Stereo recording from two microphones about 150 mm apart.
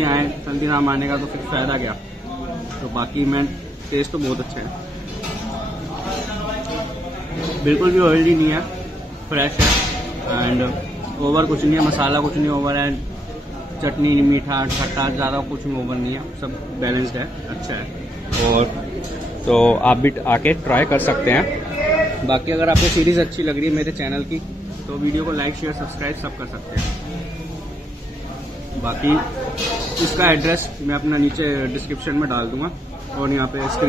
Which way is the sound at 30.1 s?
20° right (ahead or behind).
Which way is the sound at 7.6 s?
10° right (ahead or behind).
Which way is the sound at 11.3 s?
15° right (ahead or behind).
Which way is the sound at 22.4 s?
15° right (ahead or behind).